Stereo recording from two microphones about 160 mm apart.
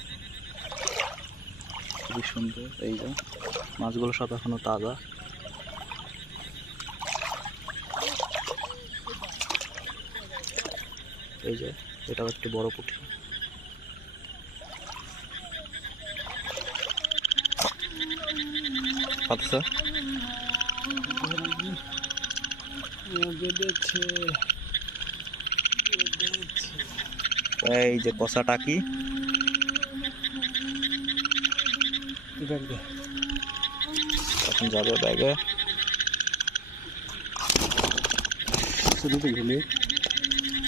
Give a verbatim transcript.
খুবই সুন্দর। এই যে মাছগুলো সব এখনো তাজা। এই যে এটাও একটি বড় পুঁটি। আচ্ছা এই যে কষা টাকি, এখন যাবে ব্যাগে। শুধু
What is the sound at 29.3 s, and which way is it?
Whale vocalization, 85° left.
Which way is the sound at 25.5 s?
90° left.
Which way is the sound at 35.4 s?
60° left (ahead or behind).